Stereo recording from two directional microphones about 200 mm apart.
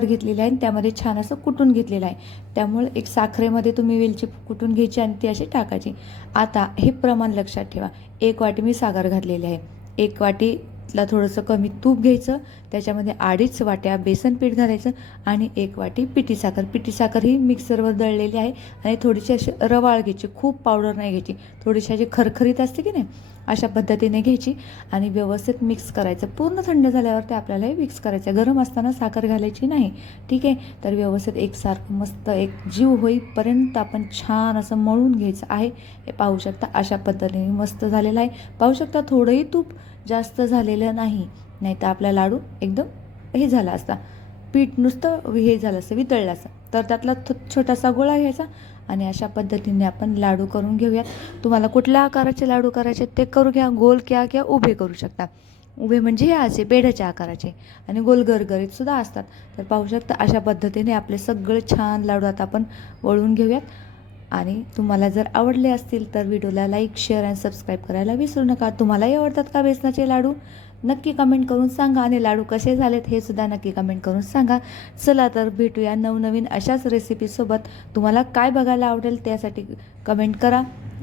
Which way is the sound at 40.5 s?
35° left (ahead or behind).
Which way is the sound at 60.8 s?
40° left (ahead or behind).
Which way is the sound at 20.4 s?
35° left (ahead or behind).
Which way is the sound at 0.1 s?
30° left (ahead or behind).